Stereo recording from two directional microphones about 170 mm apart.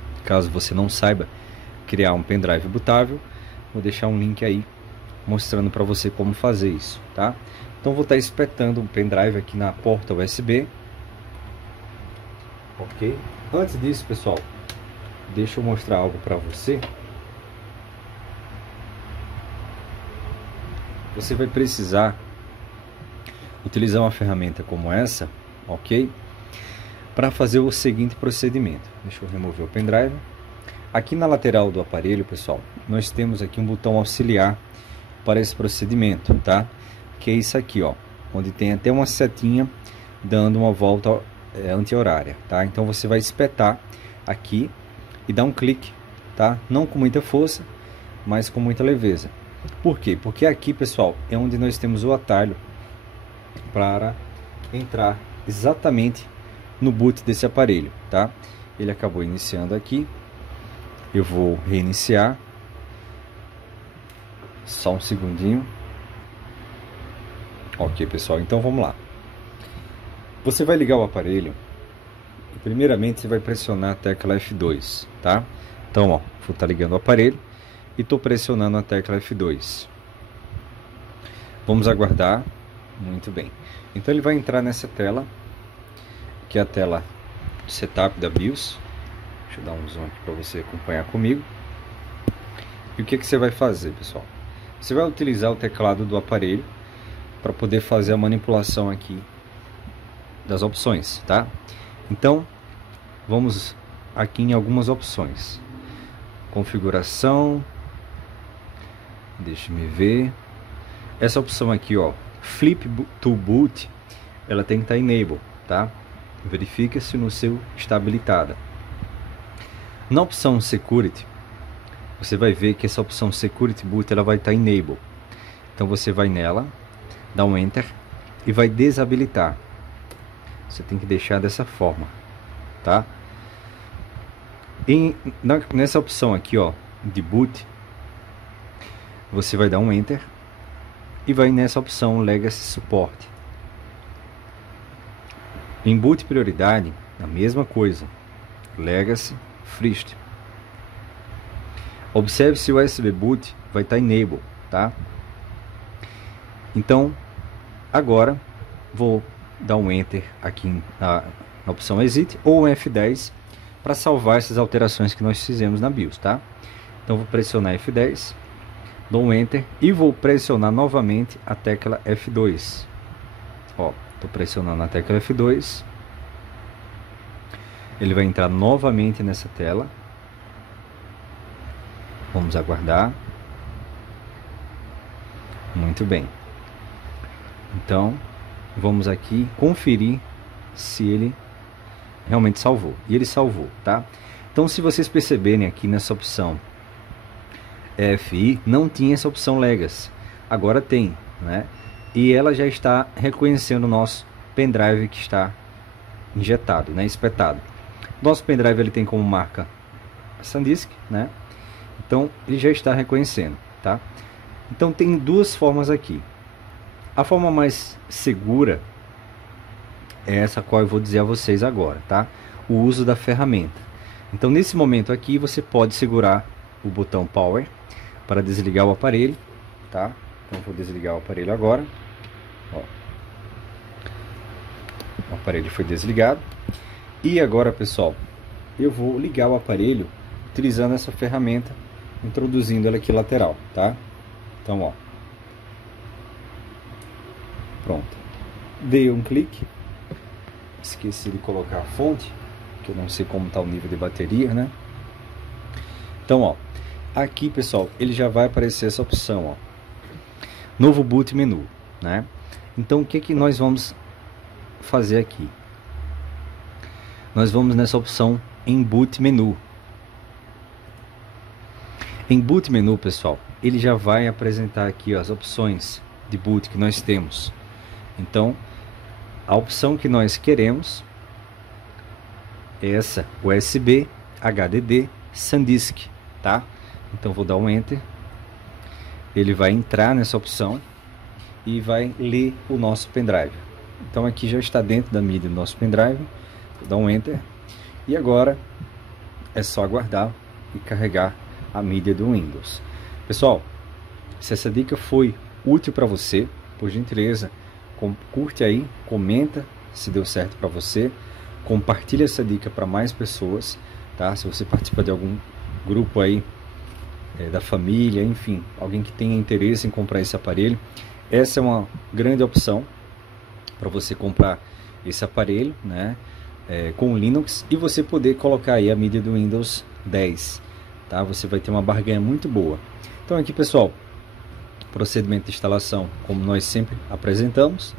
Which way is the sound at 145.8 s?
55° right (ahead or behind).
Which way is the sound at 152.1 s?
55° right (ahead or behind).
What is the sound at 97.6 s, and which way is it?
Speech, 35° right (ahead or behind).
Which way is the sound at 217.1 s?
55° right (ahead or behind).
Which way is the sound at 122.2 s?
55° right (ahead or behind).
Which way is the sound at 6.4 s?
40° right (ahead or behind).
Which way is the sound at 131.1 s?
55° right (ahead or behind).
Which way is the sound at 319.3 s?
30° right (ahead or behind).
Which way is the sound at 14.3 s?
60° right (ahead or behind).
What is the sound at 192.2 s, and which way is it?
Speech, 60° right (ahead or behind).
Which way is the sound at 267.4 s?
60° right (ahead or behind).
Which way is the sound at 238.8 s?
65° left (ahead or behind).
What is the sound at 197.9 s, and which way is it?
Speech, 55° right (ahead or behind).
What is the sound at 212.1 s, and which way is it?
Speech, 55° right (ahead or behind).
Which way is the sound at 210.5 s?
55° right (ahead or behind).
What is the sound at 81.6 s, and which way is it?
Speech, 40° right (ahead or behind).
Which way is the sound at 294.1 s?
25° right (ahead or behind).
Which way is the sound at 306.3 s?
45° right (ahead or behind).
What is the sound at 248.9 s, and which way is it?
Speech, 50° left (ahead or behind).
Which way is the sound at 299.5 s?
15° right (ahead or behind).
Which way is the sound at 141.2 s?
55° right (ahead or behind).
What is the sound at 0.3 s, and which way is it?
Speech, 50° right (ahead or behind).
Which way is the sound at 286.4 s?
40° right (ahead or behind).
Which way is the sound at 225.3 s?
55° right (ahead or behind).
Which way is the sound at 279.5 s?
65° right (ahead or behind).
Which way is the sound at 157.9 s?
55° right (ahead or behind).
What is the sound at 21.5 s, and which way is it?
Speech, 25° right (ahead or behind).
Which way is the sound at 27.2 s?
45° right (ahead or behind).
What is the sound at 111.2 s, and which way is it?
Speech, 55° right (ahead or behind).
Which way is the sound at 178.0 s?
60° right (ahead or behind).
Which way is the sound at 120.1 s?
55° right (ahead or behind).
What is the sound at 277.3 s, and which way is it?
Speech, 35° right (ahead or behind).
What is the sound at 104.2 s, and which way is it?
Speech, 55° right (ahead or behind).